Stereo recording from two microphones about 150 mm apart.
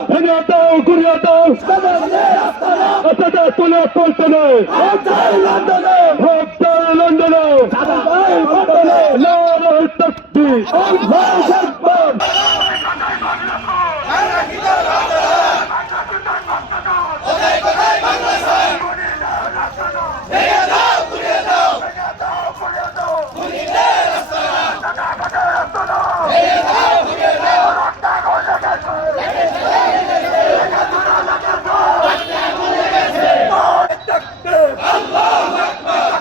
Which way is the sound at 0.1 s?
50° right (ahead or behind).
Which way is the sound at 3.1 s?
45° right (ahead or behind).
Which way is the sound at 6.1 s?
50° right (ahead or behind).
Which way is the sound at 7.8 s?
35° right (ahead or behind).